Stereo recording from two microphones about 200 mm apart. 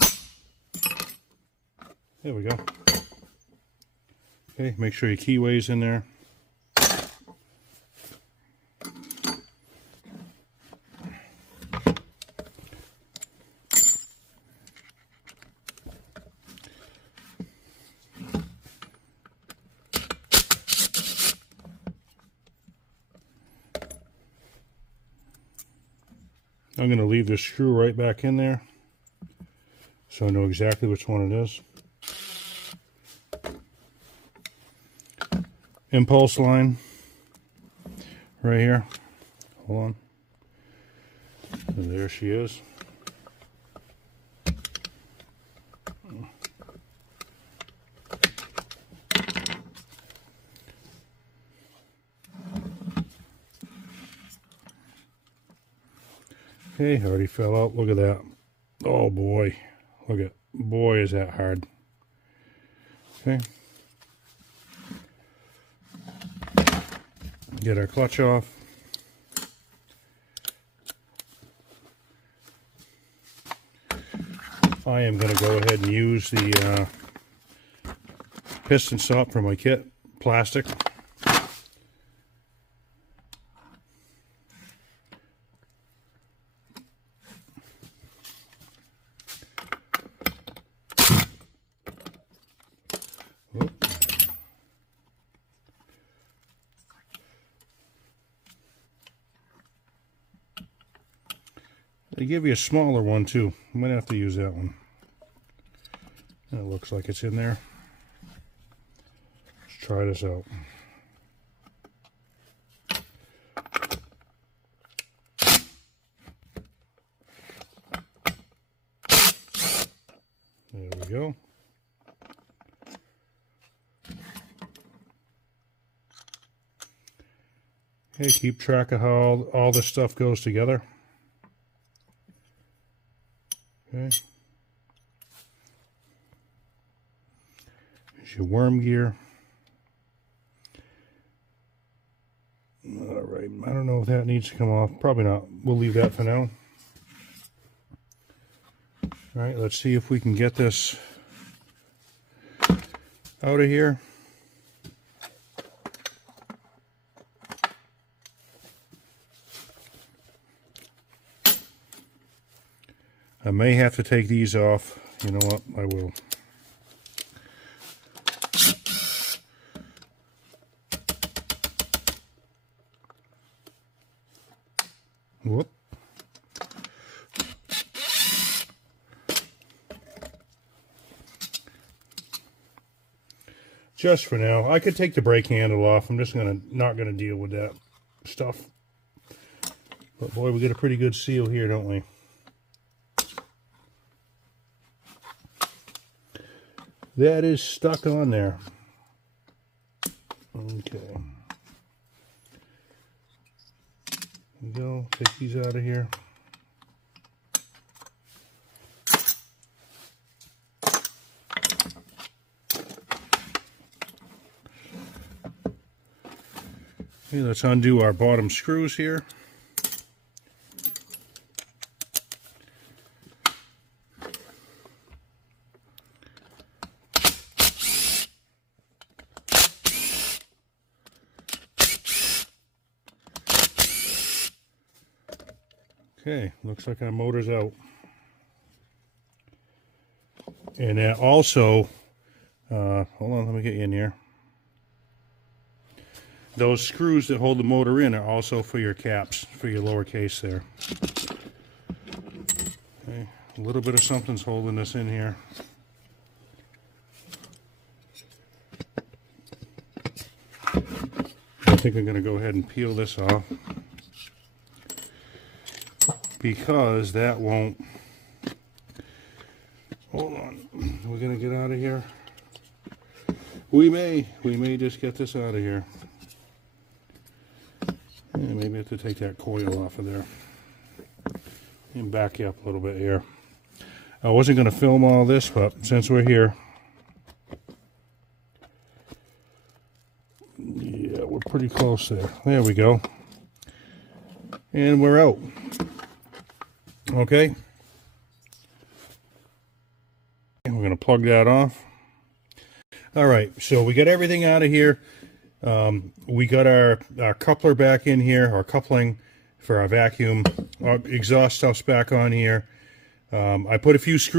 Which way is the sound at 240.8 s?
50° right (ahead or behind).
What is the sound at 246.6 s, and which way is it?
Speech, 60° right (ahead or behind).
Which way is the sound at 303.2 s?
65° right (ahead or behind).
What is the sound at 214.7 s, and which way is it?
Roar, 65° right (ahead or behind).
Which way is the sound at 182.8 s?
75° right (ahead or behind).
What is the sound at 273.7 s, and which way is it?
Speech, 60° right (ahead or behind).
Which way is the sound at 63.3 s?
65° right (ahead or behind).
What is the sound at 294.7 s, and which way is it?
Speech, 55° right (ahead or behind).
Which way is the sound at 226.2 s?
70° right (ahead or behind).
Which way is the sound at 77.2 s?
10° right (ahead or behind).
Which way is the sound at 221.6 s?
35° right (ahead or behind).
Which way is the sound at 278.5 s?
60° right (ahead or behind).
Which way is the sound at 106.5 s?
60° right (ahead or behind).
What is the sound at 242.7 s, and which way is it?
Speech, 45° right (ahead or behind).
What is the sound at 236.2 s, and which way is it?
Speech, 60° right (ahead or behind).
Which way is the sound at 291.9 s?
40° right (ahead or behind).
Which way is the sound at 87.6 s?
55° right (ahead or behind).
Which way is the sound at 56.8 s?
55° right (ahead or behind).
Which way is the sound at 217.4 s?
70° right (ahead or behind).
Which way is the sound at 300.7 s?
40° right (ahead or behind).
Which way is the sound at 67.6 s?
60° right (ahead or behind).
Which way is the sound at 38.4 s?
45° right (ahead or behind).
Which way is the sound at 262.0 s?
55° right (ahead or behind).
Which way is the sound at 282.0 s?
45° right (ahead or behind).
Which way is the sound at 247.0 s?
60° right (ahead or behind).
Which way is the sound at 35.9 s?
45° right (ahead or behind).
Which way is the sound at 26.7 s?
55° right (ahead or behind).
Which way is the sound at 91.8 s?
5° right (ahead or behind).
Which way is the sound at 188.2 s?
50° right (ahead or behind).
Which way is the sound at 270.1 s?
50° right (ahead or behind).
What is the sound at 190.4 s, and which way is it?
Speech, 50° right (ahead or behind).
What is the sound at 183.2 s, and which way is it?
Speech, 50° right (ahead or behind).